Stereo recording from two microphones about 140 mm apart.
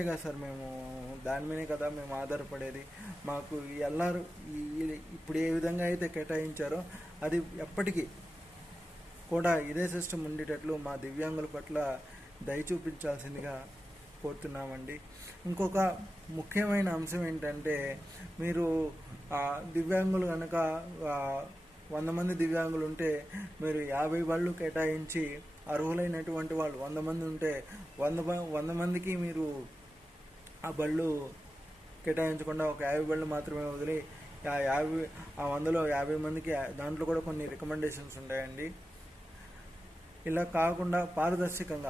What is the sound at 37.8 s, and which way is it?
A man's voice, 20° right (ahead or behind).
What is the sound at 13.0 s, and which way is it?
Speech, 5° right (ahead or behind).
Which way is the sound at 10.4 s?
Centre (ahead or behind).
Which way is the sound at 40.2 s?
15° right (ahead or behind).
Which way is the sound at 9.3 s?
10° right (ahead or behind).